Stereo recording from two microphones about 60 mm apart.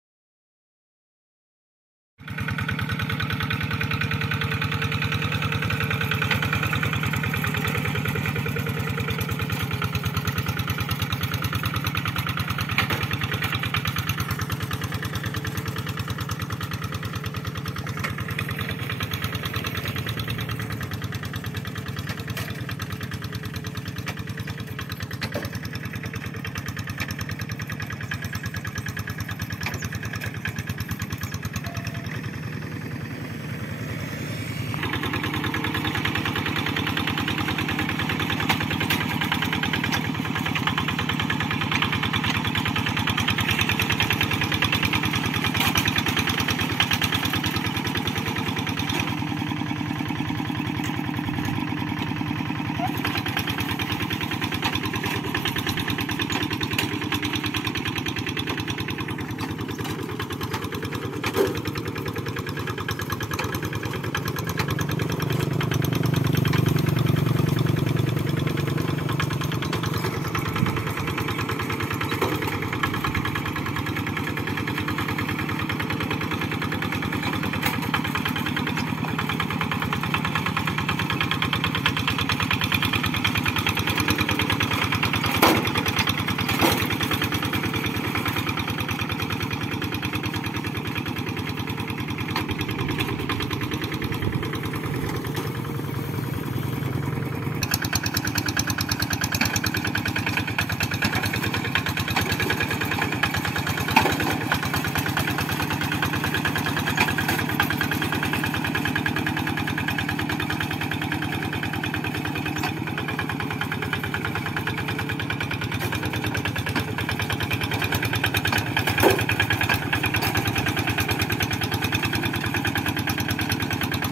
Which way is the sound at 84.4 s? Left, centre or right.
Centre.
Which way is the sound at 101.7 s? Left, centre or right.
Centre.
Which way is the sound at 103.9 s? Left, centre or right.
Centre.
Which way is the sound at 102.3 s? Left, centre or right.
Centre.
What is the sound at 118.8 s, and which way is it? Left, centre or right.
Engine, centre.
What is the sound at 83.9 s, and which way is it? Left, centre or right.
Engine, left.